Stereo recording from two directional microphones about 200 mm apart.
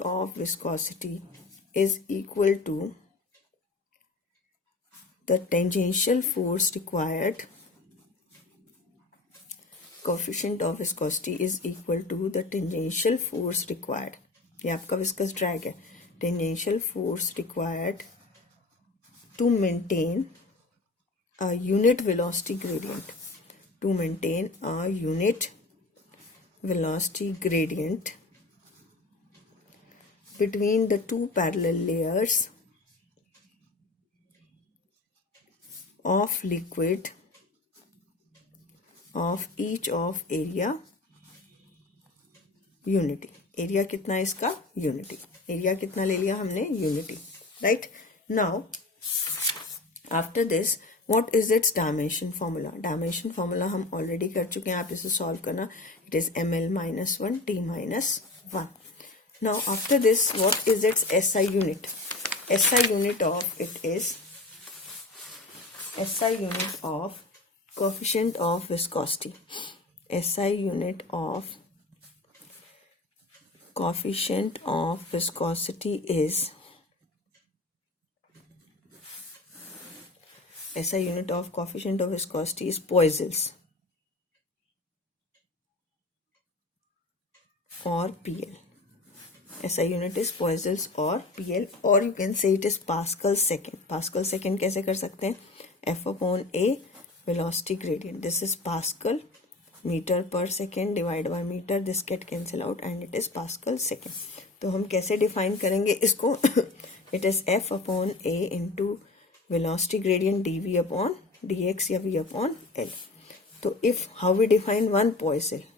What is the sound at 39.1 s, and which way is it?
Speech, 40° left (ahead or behind).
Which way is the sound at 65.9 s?
25° left (ahead or behind).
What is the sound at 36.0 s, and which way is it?
Speech, 40° left (ahead or behind).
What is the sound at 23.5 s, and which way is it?
Speech, 35° left (ahead or behind).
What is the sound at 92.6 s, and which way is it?
Speech, 35° left (ahead or behind).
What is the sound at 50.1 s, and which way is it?
Speech, 40° left (ahead or behind).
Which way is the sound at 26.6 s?
40° left (ahead or behind).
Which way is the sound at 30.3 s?
40° left (ahead or behind).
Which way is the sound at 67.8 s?
35° left (ahead or behind).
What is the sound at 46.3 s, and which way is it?
Speech, 35° left (ahead or behind).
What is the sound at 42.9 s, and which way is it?
Speech, 35° left (ahead or behind).